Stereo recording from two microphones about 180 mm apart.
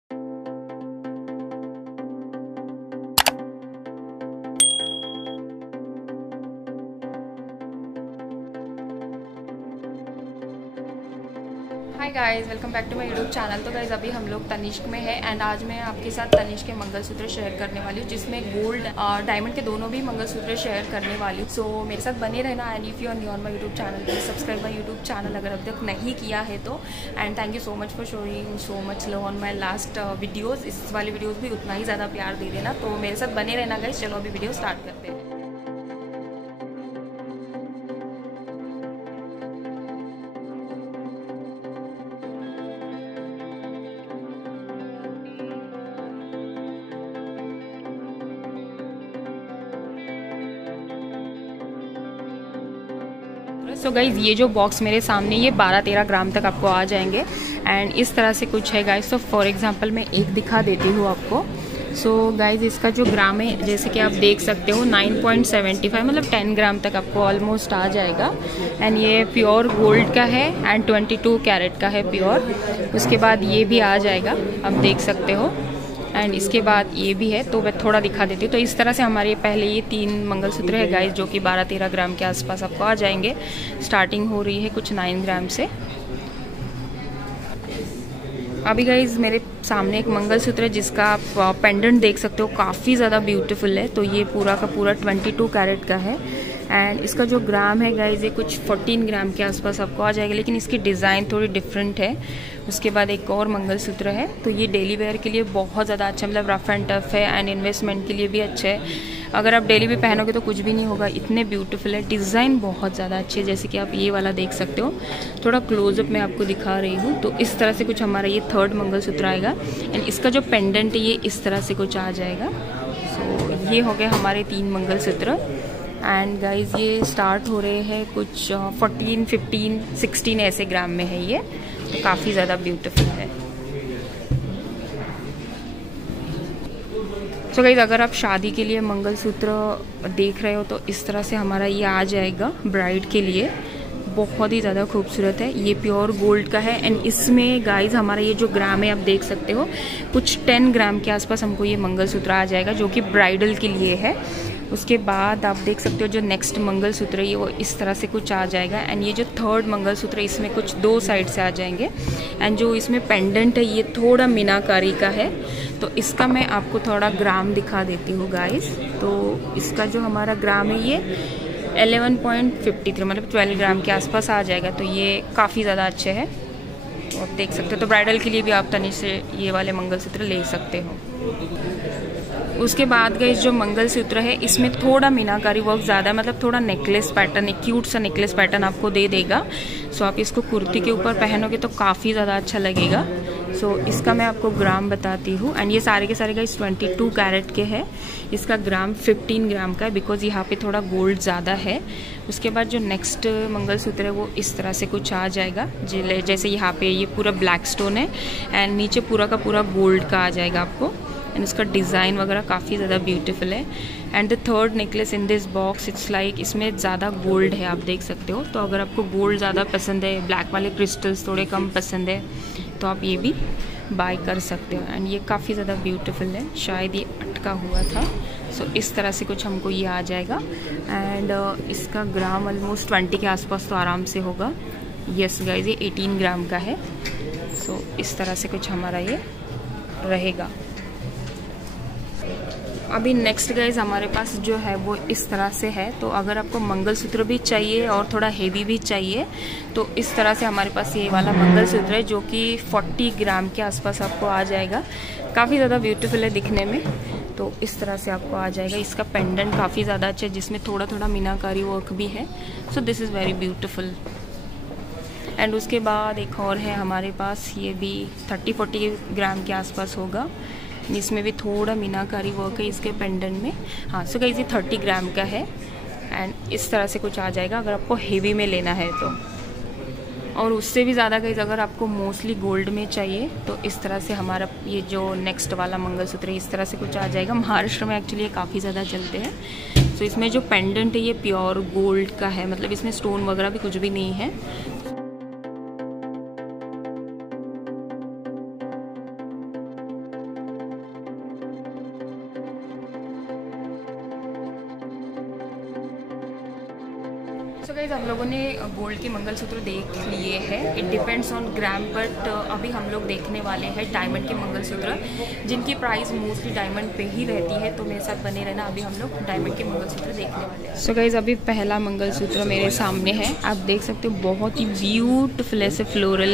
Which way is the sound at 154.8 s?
5° right (ahead or behind).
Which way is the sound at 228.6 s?
5° left (ahead or behind).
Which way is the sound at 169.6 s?
15° right (ahead or behind).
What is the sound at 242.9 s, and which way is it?
A woman's voice, centre (ahead or behind).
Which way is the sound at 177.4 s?
Centre (ahead or behind).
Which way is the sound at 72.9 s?
20° right (ahead or behind).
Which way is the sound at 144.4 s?
Centre (ahead or behind).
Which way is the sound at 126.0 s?
20° right (ahead or behind).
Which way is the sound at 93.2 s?
5° right (ahead or behind).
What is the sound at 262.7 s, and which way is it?
Speech, centre (ahead or behind).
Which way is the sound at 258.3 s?
5° right (ahead or behind).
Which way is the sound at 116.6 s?
5° left (ahead or behind).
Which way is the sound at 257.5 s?
20° right (ahead or behind).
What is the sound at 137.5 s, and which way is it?
A woman's voice, centre (ahead or behind).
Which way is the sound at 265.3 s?
Centre (ahead or behind).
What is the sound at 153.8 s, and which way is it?
Speech, 15° right (ahead or behind).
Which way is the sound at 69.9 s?
Centre (ahead or behind).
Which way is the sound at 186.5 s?
10° right (ahead or behind).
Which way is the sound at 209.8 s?
5° left (ahead or behind).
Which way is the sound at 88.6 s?
5° right (ahead or behind).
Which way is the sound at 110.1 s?
20° right (ahead or behind).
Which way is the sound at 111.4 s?
Centre (ahead or behind).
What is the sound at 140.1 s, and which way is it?
Speech, 5° right (ahead or behind).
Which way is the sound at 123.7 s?
10° right (ahead or behind).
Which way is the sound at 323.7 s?
15° right (ahead or behind).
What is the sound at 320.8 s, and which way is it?
A man's voice, centre (ahead or behind).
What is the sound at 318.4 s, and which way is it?
A man's voice, 5° right (ahead or behind).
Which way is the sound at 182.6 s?
5° right (ahead or behind).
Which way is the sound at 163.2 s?
Centre (ahead or behind).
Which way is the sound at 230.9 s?
10° right (ahead or behind).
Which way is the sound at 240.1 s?
Centre (ahead or behind).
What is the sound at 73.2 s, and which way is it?
A woman's voice, 5° right (ahead or behind).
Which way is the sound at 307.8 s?
Centre (ahead or behind).